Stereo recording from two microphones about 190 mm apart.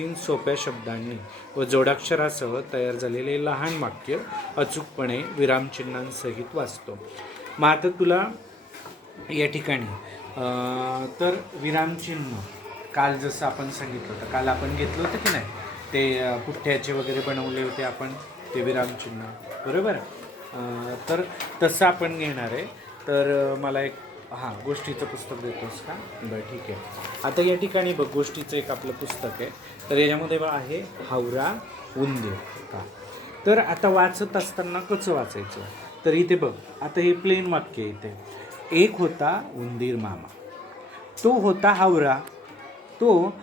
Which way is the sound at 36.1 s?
15° right (ahead or behind).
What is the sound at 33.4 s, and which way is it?
A woman's voice, 20° right (ahead or behind).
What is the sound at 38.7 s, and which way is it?
A woman's voice, 10° right (ahead or behind).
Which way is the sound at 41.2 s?
10° right (ahead or behind).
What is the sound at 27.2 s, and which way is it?
Speech, 20° right (ahead or behind).